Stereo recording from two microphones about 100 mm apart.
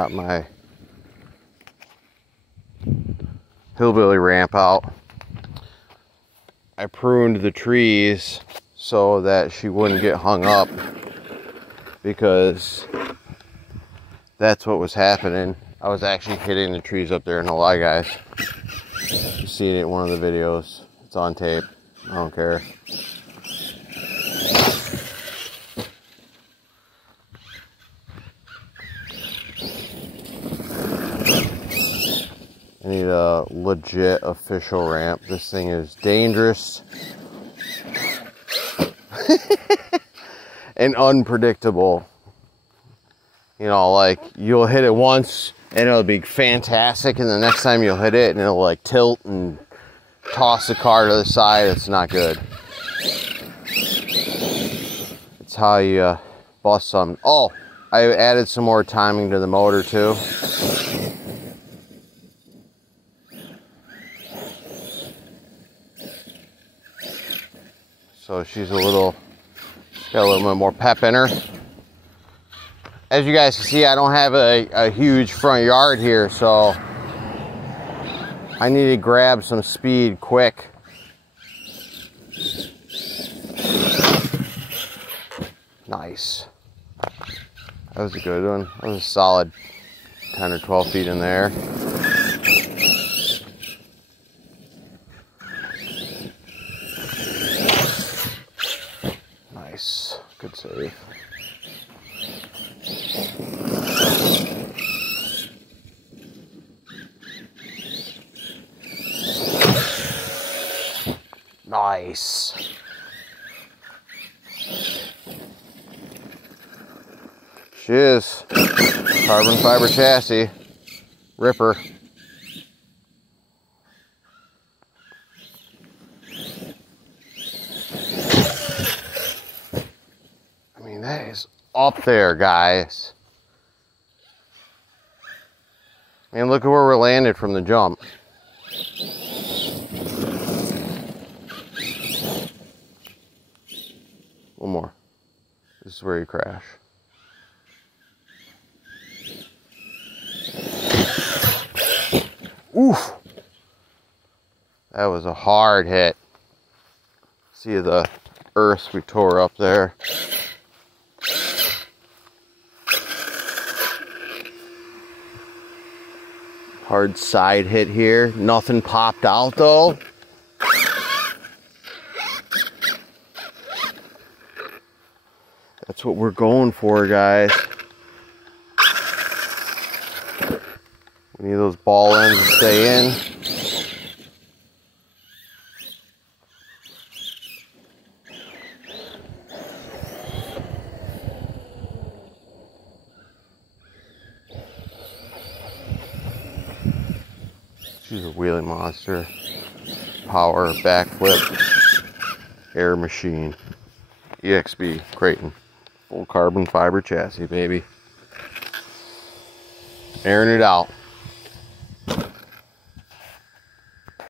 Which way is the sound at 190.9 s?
35° right (ahead or behind).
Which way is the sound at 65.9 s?
25° right (ahead or behind).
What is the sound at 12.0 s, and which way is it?
Speech, 15° left (ahead or behind).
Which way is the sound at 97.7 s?
90° left.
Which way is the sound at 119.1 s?
25° left (ahead or behind).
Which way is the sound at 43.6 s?
10° left (ahead or behind).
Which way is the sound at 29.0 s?
45° right (ahead or behind).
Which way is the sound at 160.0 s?
10° right (ahead or behind).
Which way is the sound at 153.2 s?
20° right (ahead or behind).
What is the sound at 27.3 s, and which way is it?
Dog, 5° right (ahead or behind).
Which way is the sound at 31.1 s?
25° left (ahead or behind).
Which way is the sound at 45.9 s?
25° left (ahead or behind).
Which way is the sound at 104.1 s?
35° left (ahead or behind).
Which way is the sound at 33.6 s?
25° left (ahead or behind).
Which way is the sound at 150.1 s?
15° left (ahead or behind).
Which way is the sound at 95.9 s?
80° left.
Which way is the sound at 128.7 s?
Centre (ahead or behind).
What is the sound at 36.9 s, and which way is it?
Vehicle, 45° left (ahead or behind).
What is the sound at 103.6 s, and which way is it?
Vehicle, 10° right (ahead or behind).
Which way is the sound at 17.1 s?
Centre (ahead or behind).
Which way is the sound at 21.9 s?
90° left.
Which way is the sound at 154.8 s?
10° left (ahead or behind).